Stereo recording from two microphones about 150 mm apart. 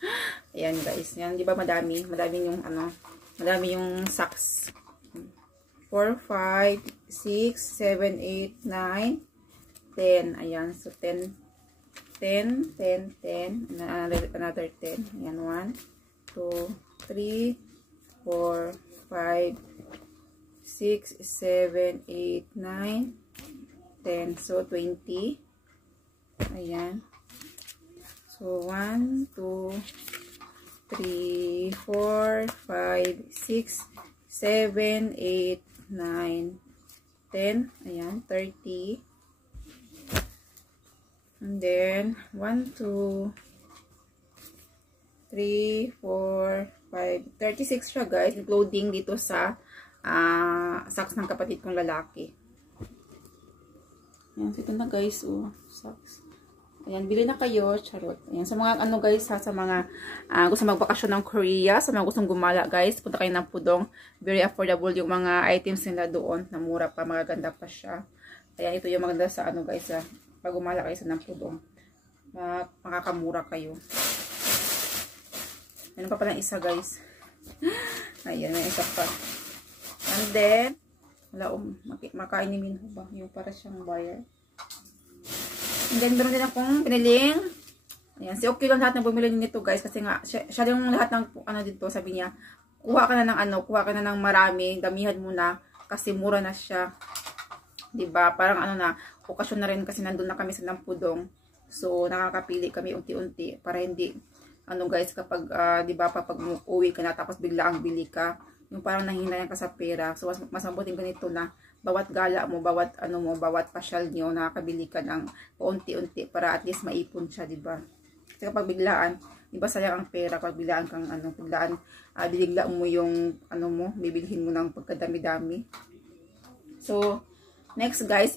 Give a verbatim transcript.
Ayan guys. Yan, di ba madami? Madami yung ano, madami yung socks. four, five, six, seven, eight, nine, ten. Ayan. So, ten, ten, ten, ten. Another, another ten. Ayan. one, two, three, four, five, six, seven, eight, nine, ten. So, twenty. Ayan. So, one, two, three, four, five, six, seven, eight, nine, ten. Ayan, thirty. And then, one, two, three, four, five, thirty-six siya guys. Including dito sa uh, socks ng kapatid kong lalaki. Ayan, ito na guys. Oh, socks. Ayan, bili na kayo, charot. Ayan, sa mga ano guys, ha, sa mga uh, gusto magbakasyon ng Korea, sa mga gustong gumala guys, punta kayo ng Pudong. Very affordable yung mga items nila doon, na mura pa, magaganda pa siya. Ayan, ito yung maganda sa ano guys, ha, pag gumala kayo sa ng Pudong. Makakamura kayo. Ayan pa palang isa guys. Ayan, may isa pa. And then, wala, um, makainimin ba? Yung para siyang wire. And then, meron din akong piniling. Ayan, si okay lang lahat na bumili nito guys. Kasi nga, siya, siya yung lahat ng ano dito, sabi niya, kuha ka na ng ano, kuha ka na ng marami, damihan mo na, kasi mura na siya. Diba? Parang ano na, okasyon na rin kasi nandun na kami sa Nampudong. So, nakakapili kami unti-unti para hindi, ano guys, kapag, uh, diba, kapag uwi ka na, tapos bigla ang bili ka, yung parang nahihinayan ka sa pera. So, mas, mas mabuting ganito na, bawat gala mo, bawat ano mo, bawat pasyal nyo, nakakabili ka ng paunti-unti para at least maipon siya, diba? Kasi kapag biglaan, diba sayang ang pera kapag biglaan kang ano, biglaan, uh, biligla mo yung ano mo, bibilhin mo ng pagkadami-dami. So, next guys,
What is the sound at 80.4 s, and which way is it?
Speech, 15° left (ahead or behind).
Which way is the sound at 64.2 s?
Centre (ahead or behind).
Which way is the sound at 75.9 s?
20° left (ahead or behind).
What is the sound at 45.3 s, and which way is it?
Speech, 20° left (ahead or behind).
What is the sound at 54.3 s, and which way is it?
Speech, 40° left (ahead or behind).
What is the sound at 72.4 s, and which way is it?
Speech, 5° left (ahead or behind).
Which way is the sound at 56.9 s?
40° left (ahead or behind).